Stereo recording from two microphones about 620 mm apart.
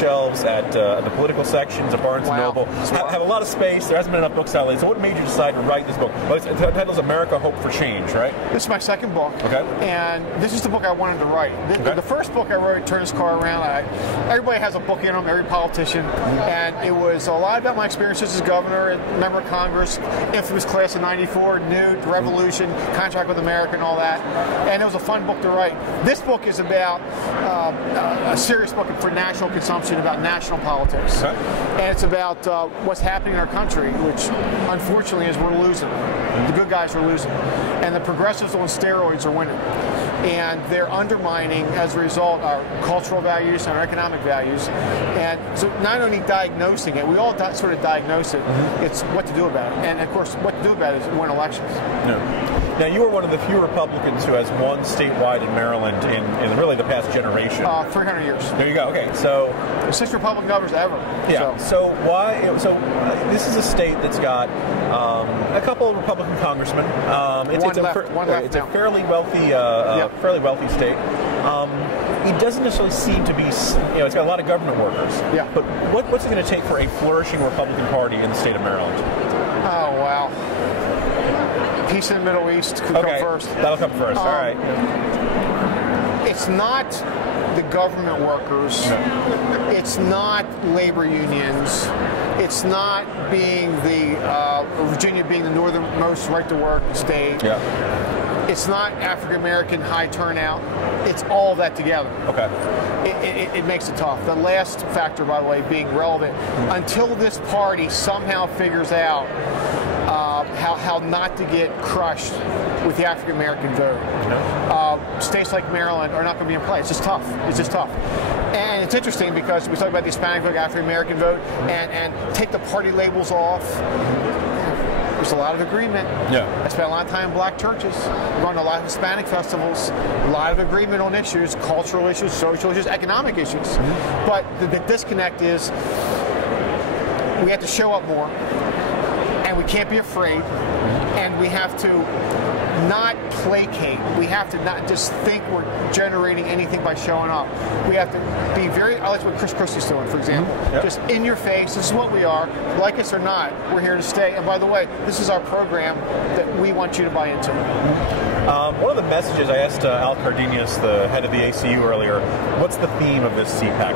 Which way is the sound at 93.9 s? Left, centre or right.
Left.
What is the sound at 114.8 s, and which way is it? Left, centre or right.
Speech, left.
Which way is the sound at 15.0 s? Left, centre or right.
Left.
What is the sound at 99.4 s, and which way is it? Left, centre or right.
Speech, left.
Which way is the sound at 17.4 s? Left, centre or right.
Left.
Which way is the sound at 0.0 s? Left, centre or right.
Right.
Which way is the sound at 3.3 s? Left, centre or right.
Right.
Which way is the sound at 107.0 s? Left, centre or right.
Left.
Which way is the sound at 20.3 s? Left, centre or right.
Left.